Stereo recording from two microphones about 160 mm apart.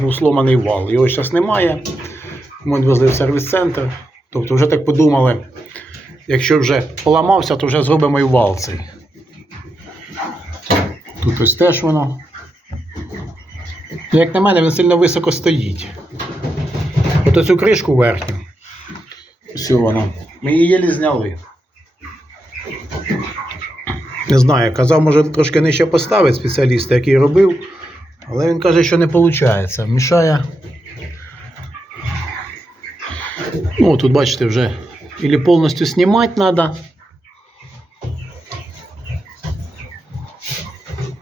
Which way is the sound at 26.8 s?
Centre (ahead or behind).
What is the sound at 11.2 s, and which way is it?
Speech, 15° right (ahead or behind).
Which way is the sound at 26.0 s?
35° right (ahead or behind).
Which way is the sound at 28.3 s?
20° right (ahead or behind).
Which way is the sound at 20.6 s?
10° left (ahead or behind).